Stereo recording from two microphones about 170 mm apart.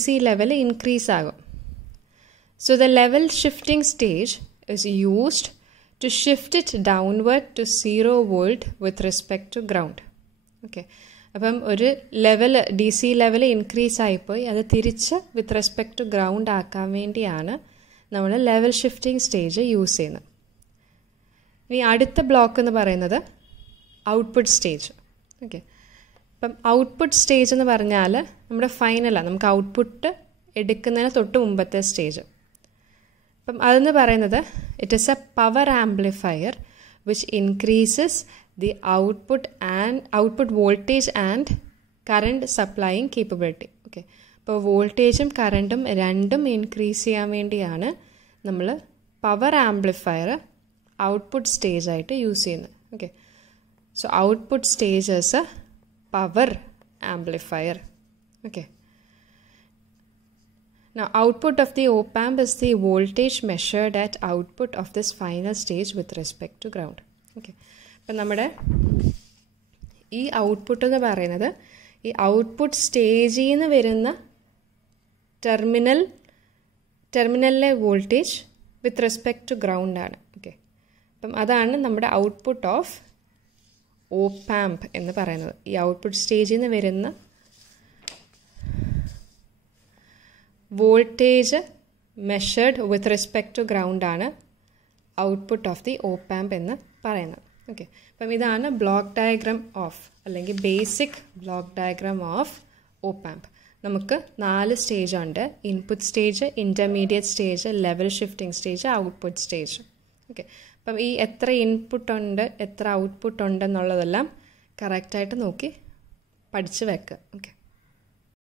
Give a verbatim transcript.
sea level increase agum. So the level shifting stage is used to shift it downward to zero volt with respect to ground. Okay. അപ്പം ഒരു level D C level increase ആയിപ്പോയി അത് തിരിച്ച് with respect to ground ആക്കാൻ വേണ്ടിയാണ് നമ്മൾ level shifting stage use ചെയ്യുന്നത്. ഇനി അടുത്ത ബ്ലോക്ക് എന്ന് പറയുന്നത് ഔട്ട്പുട്ട് സ്റ്റേജ്. ഓക്കെ. അപ്പം ഔട്ട്പുട്ട് സ്റ്റേജ് എന്ന് പറഞ്ഞാൽ നമ്മുടെ ഫൈനലാണ്, നമുക്ക് ഔട്ട്പുട്ട് എടുക്കുന്നതിന് തൊട്ട് മുമ്പത്തെ സ്റ്റേജ്. അപ്പം അതെന്ന് പറയുന്നത് it is A power amplifier which increases the output and output voltage and current supplying capability. Okay. അപ്പോൾ വോൾട്ടേജും കറണ്ടും രണ്ടും ഇൻക്രീസ് ചെയ്യാൻ വേണ്ടിയാണ് നമ്മൾ പവർ ആംപ്ലിഫയർ ഔട്ട്പുട്ട് സ്റ്റേജ് ആയിട്ട് യൂസ് ചെയ്യുന്നത്. Okay. So output stage is A power amplifier. Okay. Now output of the op-amp is the voltage measured at output of this final stage with respect to ground. Okay. അപ്പം നമ്മുടെ ഈ output എന്ന് പറയുന്നത് ഈ output സ്റ്റേജിൽ നിന്ന് വരുന്ന terminal ടെർമിനലിലെ വോൾട്ടേജ് വിത്ത് റെസ്പെക്ട് ടു ഗ്രൗണ്ടാണ്. ഓക്കെ. അപ്പം അതാണ് നമ്മുടെ ഔട്ട്പുട്ട് ഓഫ് ഓപ്പ്-ആംപ് എന്ന് പറയുന്നത്. ഈ ഔട്ട്പുട്ട് സ്റ്റേജിൽ നിന്ന് വരുന്ന voltage measured with respect to ഗ്രൗണ്ടാണ് ഔട്ട്പുട്ട് ഓഫ് ദി ഓപ്പ്-ആംപ് എന്ന് പറയുന്നത്. ഓക്കെ. അപ്പം ഇതാണ് ബ്ലോക്ക് ഡയഗ്രാം ഓഫ് അല്ലെങ്കിൽ ബേസിക് ബ്ലോക്ക് ഡയഗ്രാം ഓഫ് ഓപ്പ്-ആംപ്. നമുക്ക് നാല് സ്റ്റേജ് ഉണ്ട്: input stage, intermediate stage, level shifting stage, output stage. Okay. അപ്പം ഈ എത്ര ഇൻപുട്ട് ഉണ്ട് എത്ര ഔട്ട്പുട്ട് ഉണ്ടെന്നുള്ളതെല്ലാം കറക്റ്റായിട്ട് നോക്കി പഠിച്ച് വെക്കുക. ഓക്കെ.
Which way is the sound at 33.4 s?
45° right (ahead or behind).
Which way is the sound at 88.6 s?
45° right (ahead or behind).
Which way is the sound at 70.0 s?
50° right (ahead or behind).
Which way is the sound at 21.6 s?
40° right (ahead or behind).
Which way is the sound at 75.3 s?
45° right (ahead or behind).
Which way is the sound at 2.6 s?
40° right (ahead or behind).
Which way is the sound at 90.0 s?
45° right (ahead or behind).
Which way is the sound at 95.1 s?
40° right (ahead or behind).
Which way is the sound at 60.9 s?
40° right (ahead or behind).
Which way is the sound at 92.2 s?
45° right (ahead or behind).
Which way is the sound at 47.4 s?
45° right (ahead or behind).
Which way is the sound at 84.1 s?
40° right (ahead or behind).